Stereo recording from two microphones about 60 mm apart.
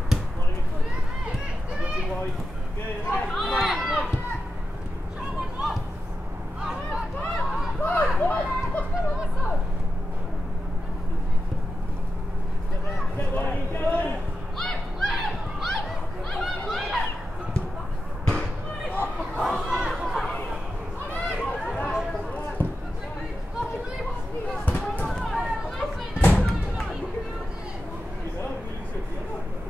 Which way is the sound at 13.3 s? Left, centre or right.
Left.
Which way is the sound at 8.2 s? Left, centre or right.
Left.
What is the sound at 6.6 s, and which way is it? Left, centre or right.
Hubbub, centre.